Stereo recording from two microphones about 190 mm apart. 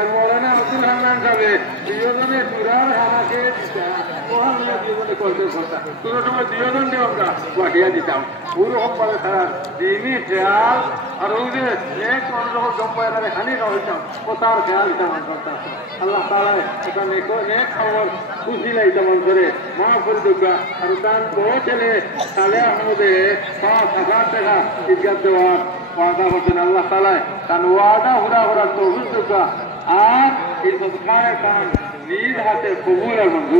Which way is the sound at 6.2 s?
25° right (ahead or behind).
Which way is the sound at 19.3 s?
50° left (ahead or behind).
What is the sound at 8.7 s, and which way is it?
A man's voice, 15° right (ahead or behind).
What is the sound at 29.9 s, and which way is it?
A man's voice, 35° left (ahead or behind).